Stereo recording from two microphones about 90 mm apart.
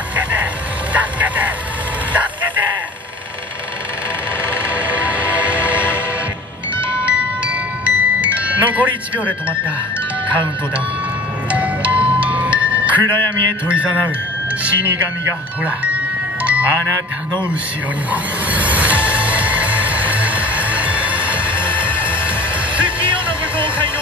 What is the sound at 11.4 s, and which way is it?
Music, 15° right (ahead or behind).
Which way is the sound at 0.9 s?
15° right (ahead or behind).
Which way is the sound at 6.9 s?
10° right (ahead or behind).